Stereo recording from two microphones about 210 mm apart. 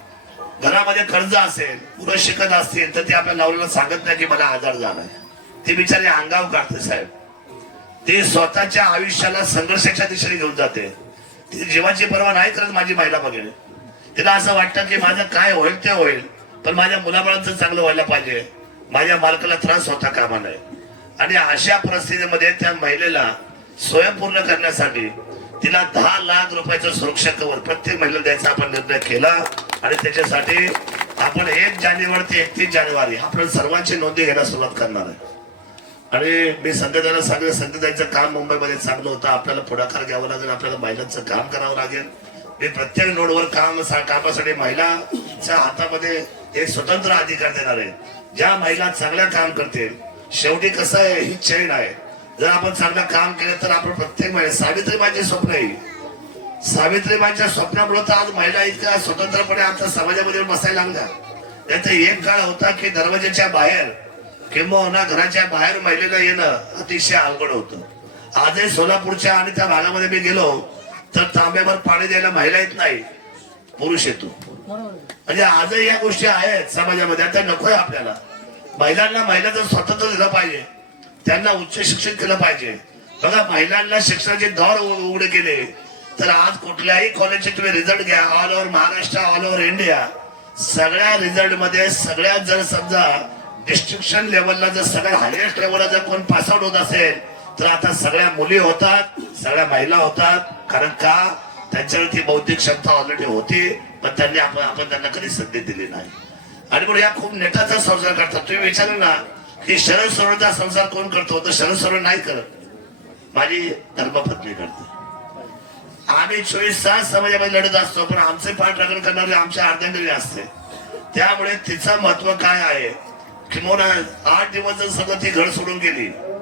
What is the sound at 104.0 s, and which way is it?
A man's voice, 45° right (ahead or behind).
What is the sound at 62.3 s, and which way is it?
A man's voice, 45° right (ahead or behind).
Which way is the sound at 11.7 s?
45° right (ahead or behind).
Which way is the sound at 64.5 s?
45° right (ahead or behind).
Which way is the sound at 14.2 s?
40° right (ahead or behind).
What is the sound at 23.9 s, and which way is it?
Speech, 45° right (ahead or behind).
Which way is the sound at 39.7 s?
40° right (ahead or behind).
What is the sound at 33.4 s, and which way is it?
Speech, 40° right (ahead or behind).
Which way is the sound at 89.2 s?
40° right (ahead or behind).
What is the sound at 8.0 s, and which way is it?
A man's voice, 40° right (ahead or behind).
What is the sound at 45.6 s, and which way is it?
A man's voice, 40° right (ahead or behind).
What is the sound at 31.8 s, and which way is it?
Speech, 45° right (ahead or behind).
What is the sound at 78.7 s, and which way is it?
A man's voice, 45° right (ahead or behind).